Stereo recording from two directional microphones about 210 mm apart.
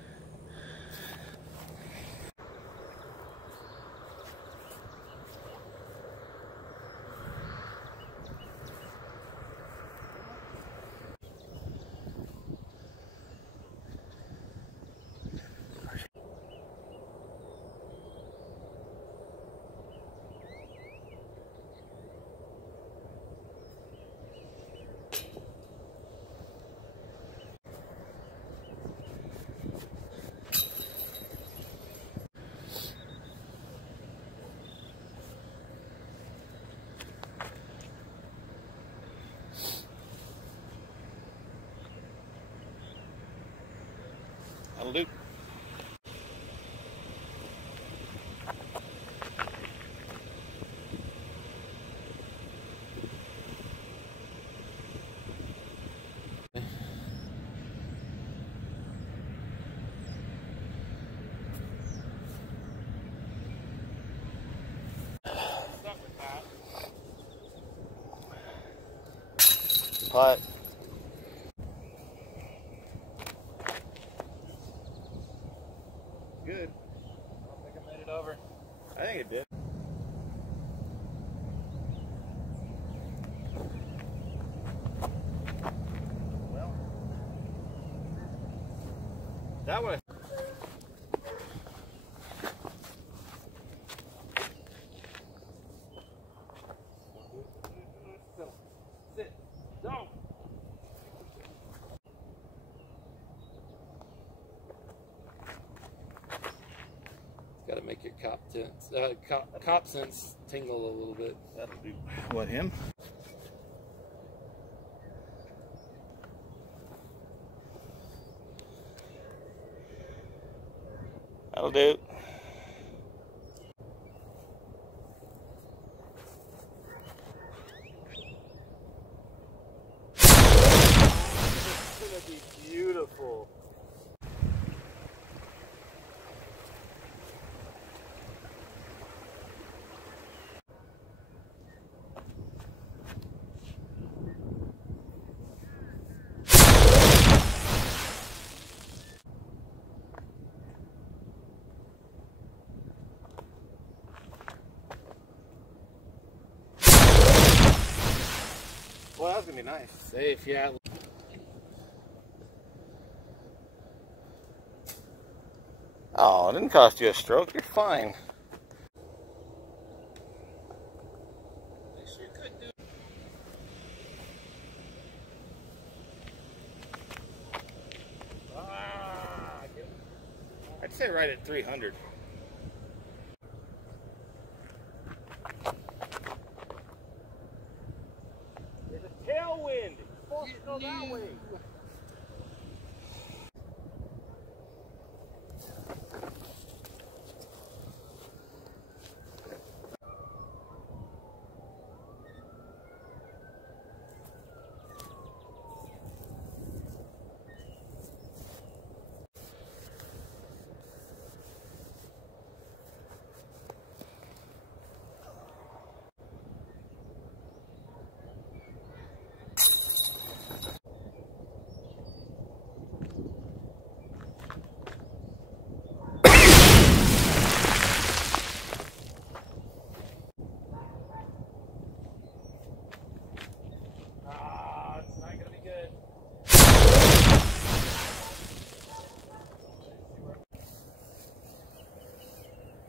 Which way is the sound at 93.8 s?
5° left (ahead or behind).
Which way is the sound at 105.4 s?
10° left (ahead or behind).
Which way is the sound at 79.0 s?
40° right (ahead or behind).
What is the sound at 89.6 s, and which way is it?
Speech, 5° left (ahead or behind).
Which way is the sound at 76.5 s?
45° right (ahead or behind).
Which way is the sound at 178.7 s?
Centre (ahead or behind).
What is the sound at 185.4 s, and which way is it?
Walk, centre (ahead or behind).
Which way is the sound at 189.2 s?
10° left (ahead or behind).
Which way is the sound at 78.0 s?
5° left (ahead or behind).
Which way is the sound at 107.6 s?
45° left (ahead or behind).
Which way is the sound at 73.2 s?
10° left (ahead or behind).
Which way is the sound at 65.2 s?
25° left (ahead or behind).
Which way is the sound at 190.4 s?
50° right (ahead or behind).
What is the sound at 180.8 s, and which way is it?
Speech, 50° right (ahead or behind).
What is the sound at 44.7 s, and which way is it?
Speech, 35° right (ahead or behind).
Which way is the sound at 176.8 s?
Centre (ahead or behind).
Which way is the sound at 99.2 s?
Centre (ahead or behind).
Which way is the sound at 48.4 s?
5° left (ahead or behind).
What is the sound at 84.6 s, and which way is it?
Walk, 10° left (ahead or behind).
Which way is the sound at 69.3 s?
Centre (ahead or behind).